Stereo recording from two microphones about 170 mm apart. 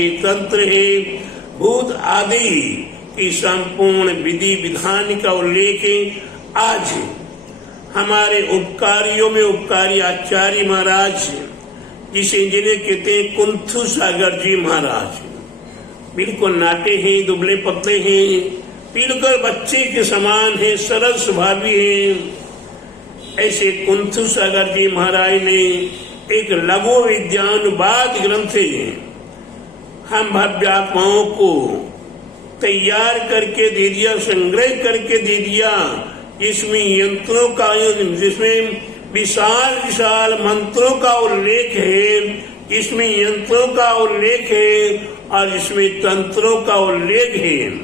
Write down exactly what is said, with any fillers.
तंत्र है भूत आदि की संपूर्ण विधि विधान का उल्लेख आज हमारे उपकारियों में उपकारी आचार्य महाराज जिसे जिन्हें कहते हैं कुंथु सागर जी महाराज, बिल्कुल नाटे हैं, दुबले पतले हैं, बिल्कुल बच्चे के समान हैं, सरल स्वभावी हैं। ऐसे कुंथु सागर जी महाराज ने एक लघु विज्ञानवाद ग्रंथ हम भव्यात्माओं को तैयार करके दे दिया, संग्रह करके दे दिया, जिसमें यंत्रों का जिसमें विशाल विशाल मंत्रों का उल्लेख है, जिसमें यंत्रों का उल्लेख है और जिसमें तंत्रों का उल्लेख है।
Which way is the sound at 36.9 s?
20° right (ahead or behind).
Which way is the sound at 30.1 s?
20° right (ahead or behind).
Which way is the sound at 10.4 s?
30° right (ahead or behind).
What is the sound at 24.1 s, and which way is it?
A man's voice, 20° right (ahead or behind).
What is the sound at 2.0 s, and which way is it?
A man's voice, 25° right (ahead or behind).